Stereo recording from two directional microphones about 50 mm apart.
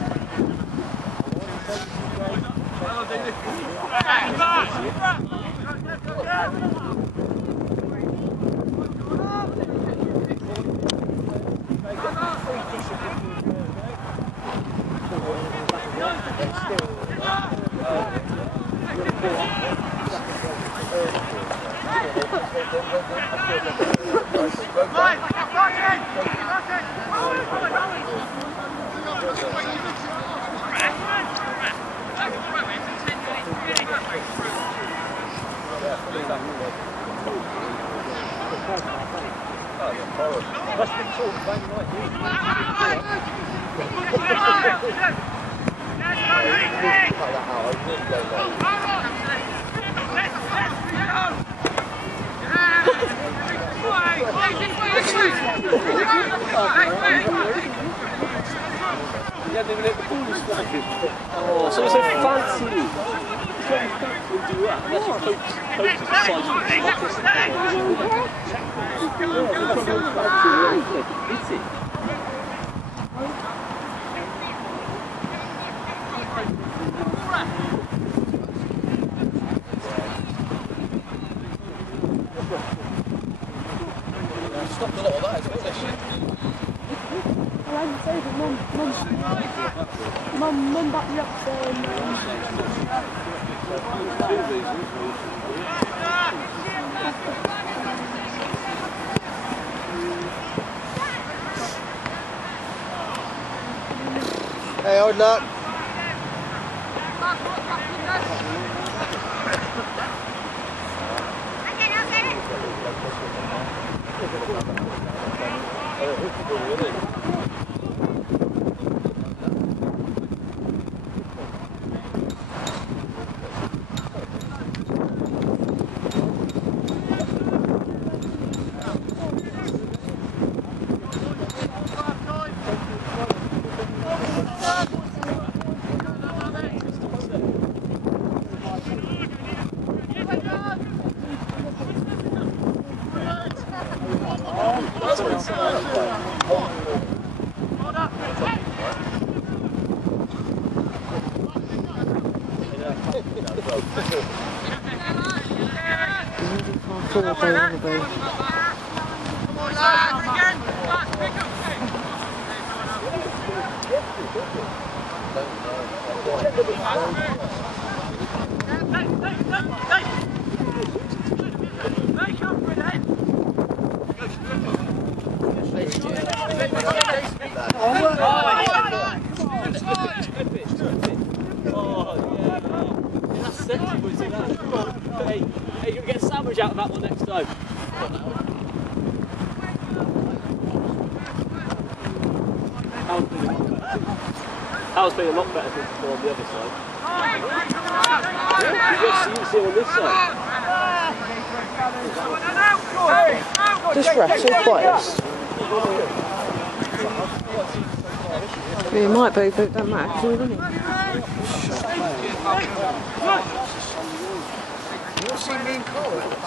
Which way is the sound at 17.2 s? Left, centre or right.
Left.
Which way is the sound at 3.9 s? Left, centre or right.
Centre.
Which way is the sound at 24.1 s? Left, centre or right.
Left.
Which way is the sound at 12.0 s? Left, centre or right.
Left.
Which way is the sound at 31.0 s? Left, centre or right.
Left.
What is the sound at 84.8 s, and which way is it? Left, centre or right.
Speech, left.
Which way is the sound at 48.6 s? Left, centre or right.
Left.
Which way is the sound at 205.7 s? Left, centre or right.
Left.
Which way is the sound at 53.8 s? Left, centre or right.
Left.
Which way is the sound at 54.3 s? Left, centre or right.
Centre.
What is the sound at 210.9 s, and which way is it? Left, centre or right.
Vehicle, left.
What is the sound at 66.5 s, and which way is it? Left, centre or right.
Speech, centre.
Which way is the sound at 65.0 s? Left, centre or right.
Left.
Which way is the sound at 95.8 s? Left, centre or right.
Left.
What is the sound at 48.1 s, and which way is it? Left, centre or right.
Speech, left.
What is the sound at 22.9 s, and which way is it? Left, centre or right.
Speech, left.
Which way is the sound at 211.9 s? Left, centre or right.
Left.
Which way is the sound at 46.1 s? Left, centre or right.
Left.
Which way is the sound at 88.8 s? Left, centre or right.
Left.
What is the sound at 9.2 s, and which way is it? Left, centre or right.
Boat, left.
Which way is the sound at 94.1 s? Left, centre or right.
Left.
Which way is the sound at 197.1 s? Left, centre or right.
Left.